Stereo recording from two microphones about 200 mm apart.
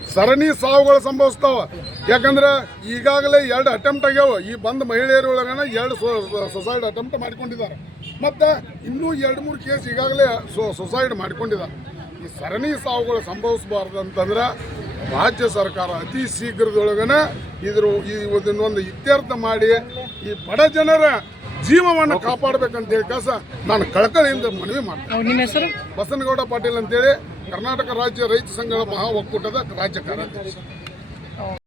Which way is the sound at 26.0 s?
5° right (ahead or behind).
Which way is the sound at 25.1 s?
55° left (ahead or behind).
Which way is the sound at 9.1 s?
65° left (ahead or behind).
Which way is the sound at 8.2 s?
45° left (ahead or behind).